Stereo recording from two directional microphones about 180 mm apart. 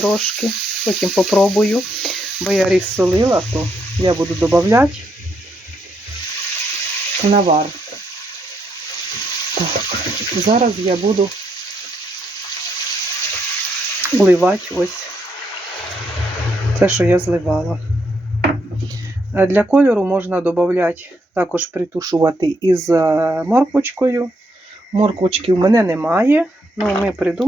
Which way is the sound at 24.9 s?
30° right (ahead or behind).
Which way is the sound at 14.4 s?
10° right (ahead or behind).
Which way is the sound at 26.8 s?
10° left (ahead or behind).